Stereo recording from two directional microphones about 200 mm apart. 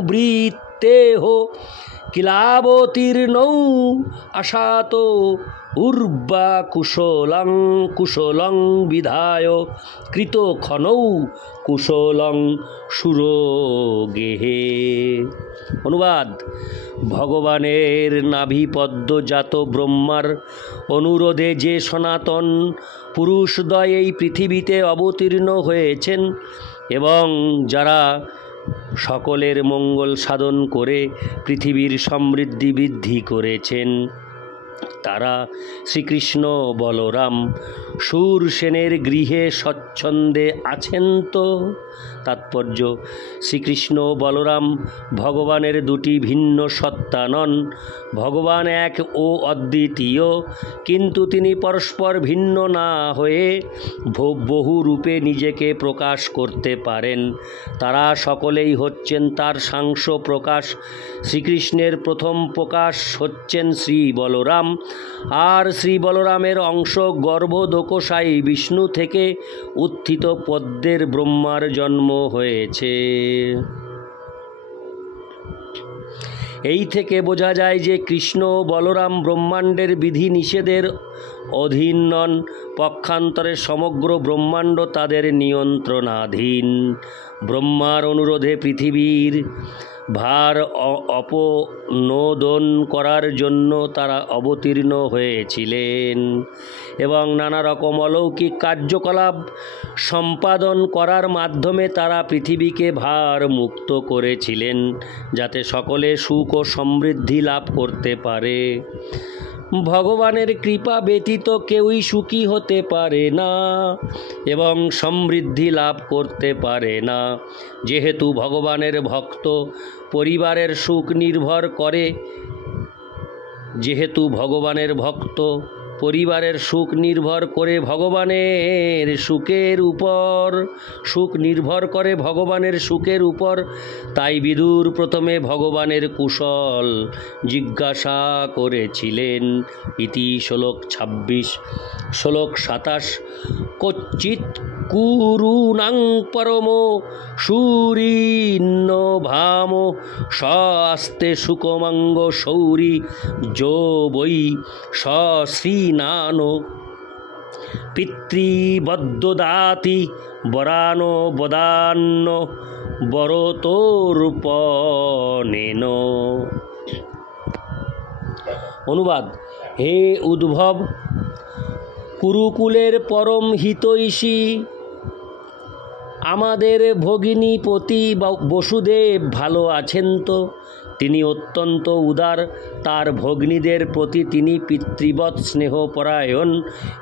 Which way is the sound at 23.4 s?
50° left (ahead or behind).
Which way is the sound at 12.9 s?
50° left (ahead or behind).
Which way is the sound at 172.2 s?
40° left (ahead or behind).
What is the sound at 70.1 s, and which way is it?
Mantra, 55° left (ahead or behind).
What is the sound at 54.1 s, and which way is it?
Speech, 45° left (ahead or behind).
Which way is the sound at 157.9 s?
55° left (ahead or behind).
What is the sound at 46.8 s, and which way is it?
Speech, 55° left (ahead or behind).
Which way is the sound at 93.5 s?
50° left (ahead or behind).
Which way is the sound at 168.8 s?
30° left (ahead or behind).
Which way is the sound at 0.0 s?
50° left (ahead or behind).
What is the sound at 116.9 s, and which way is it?
A man's voice, 55° left (ahead or behind).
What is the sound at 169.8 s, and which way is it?
Speech, 20° left (ahead or behind).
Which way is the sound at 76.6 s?
55° left (ahead or behind).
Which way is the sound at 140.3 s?
50° left (ahead or behind).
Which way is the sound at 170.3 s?
45° left (ahead or behind).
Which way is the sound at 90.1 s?
55° left (ahead or behind).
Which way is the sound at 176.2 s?
45° left (ahead or behind).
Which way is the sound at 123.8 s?
55° left (ahead or behind).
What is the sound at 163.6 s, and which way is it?
A man's voice, 50° left (ahead or behind).